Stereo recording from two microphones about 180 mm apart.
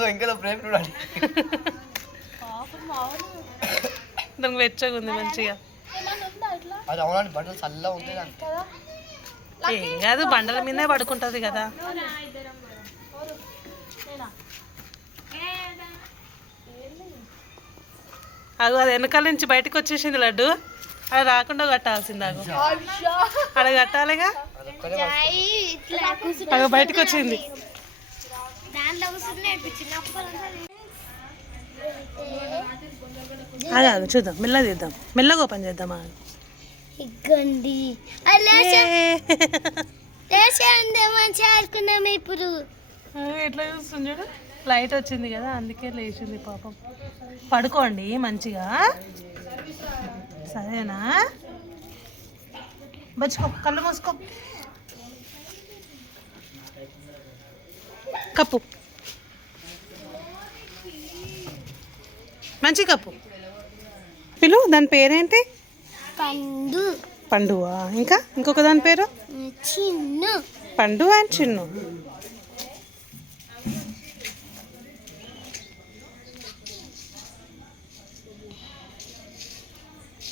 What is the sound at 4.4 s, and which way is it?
A woman's voice, centre (ahead or behind).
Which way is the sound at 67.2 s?
15° right (ahead or behind).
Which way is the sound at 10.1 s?
Centre (ahead or behind).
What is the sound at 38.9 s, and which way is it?
Speech, 5° right (ahead or behind).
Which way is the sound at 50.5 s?
15° right (ahead or behind).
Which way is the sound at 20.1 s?
Centre (ahead or behind).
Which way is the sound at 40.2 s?
45° left (ahead or behind).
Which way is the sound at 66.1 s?
5° left (ahead or behind).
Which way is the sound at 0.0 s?
15° right (ahead or behind).